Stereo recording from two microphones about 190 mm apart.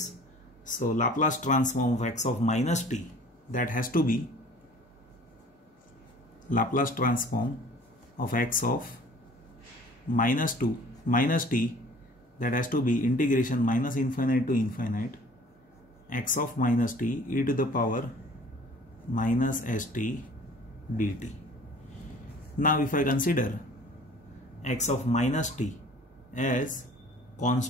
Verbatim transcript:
So Laplace transform of x of minus t, that has to be Laplace transform of x of minus two minus t, that has to be integration minus infinite to infinite x of minus t e to the power minus st dt. Now if I consider x of minus t as constant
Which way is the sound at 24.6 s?
40° left (ahead or behind).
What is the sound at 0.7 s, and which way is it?
Speech, 40° left (ahead or behind).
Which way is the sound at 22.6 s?
45° left (ahead or behind).